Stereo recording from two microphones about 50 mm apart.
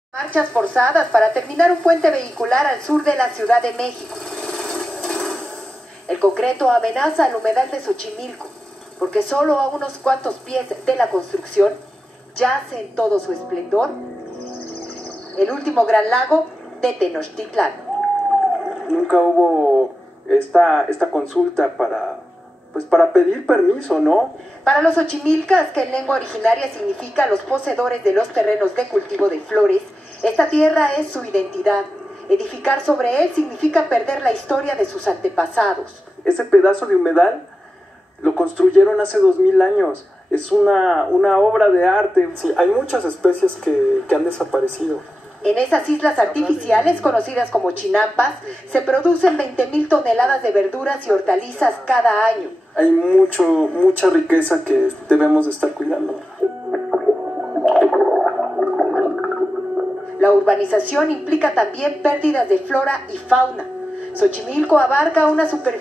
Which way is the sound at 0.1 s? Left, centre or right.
Left.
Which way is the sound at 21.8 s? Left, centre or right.
Centre.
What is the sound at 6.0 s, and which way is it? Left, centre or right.
A woman's voice, left.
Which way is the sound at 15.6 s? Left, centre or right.
Centre.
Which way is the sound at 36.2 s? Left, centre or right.
Centre.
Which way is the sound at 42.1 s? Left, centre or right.
Centre.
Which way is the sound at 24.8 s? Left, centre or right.
Left.